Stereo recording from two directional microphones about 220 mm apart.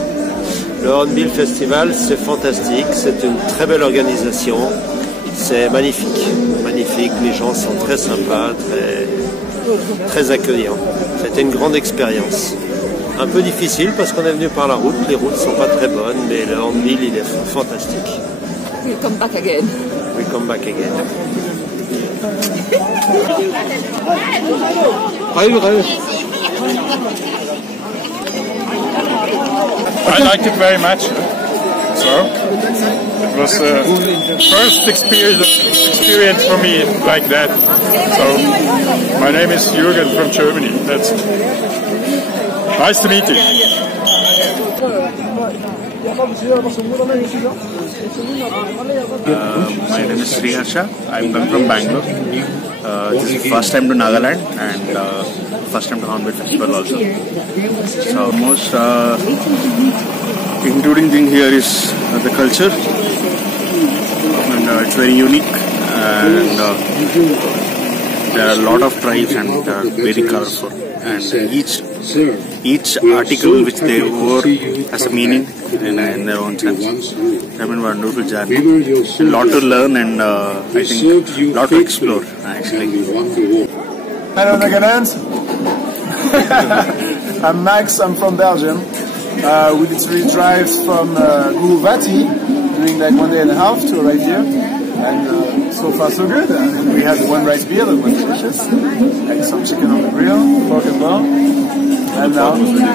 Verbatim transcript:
Le Hornbill Festival, c'est fantastique, c'est une très belle organisation, c'est magnifique, magnifique, les gens sont très sympas, très, très accueillants. C'était une grande expérience. Un peu difficile parce qu'on est venu par la route, les routes ne sont pas très bonnes, mais le Hornbill, il est fantastique. We'll come back again. We'll come back again. I liked it very much. So it was the first experience experience for me like that. So my name is Jürgen from Germany. That's nice to meet you. Uh, my name is Sri Harsha. I'm come from Bangalore. Uh, this is the first time to Nagaland and uh, first time to Hornbill Festival also. So most uh, including thing here is uh, the culture, and uh, it's very unique, and uh, there are a lot of tribes and uh, very colorful, and each each article which they wore has a meaning in, in their own sense. It's been a wonderful journey, a lot to learn, and uh, I think a lot to explore actually. Hello Nagaland. I'm Max, I'm from Belgium. Uh, we literally drive from uh, Guwahati during like one day and a half to arrive here. And uh, so far so good. I mean, we had one rice beer that was delicious, like some chicken on the grill, pork and bone. And now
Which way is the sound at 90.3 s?
15° right (ahead or behind).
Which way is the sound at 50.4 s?
Centre (ahead or behind).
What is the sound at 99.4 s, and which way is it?
Speech, 20° right (ahead or behind).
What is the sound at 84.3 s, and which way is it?
Speech, 15° right (ahead or behind).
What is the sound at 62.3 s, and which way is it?
Speech, centre (ahead or behind).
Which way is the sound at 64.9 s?
10° left (ahead or behind).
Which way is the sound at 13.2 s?
Centre (ahead or behind).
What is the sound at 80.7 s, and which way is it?
Speech, 55° left (ahead or behind).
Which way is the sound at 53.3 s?
Centre (ahead or behind).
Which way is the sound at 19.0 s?
25° left (ahead or behind).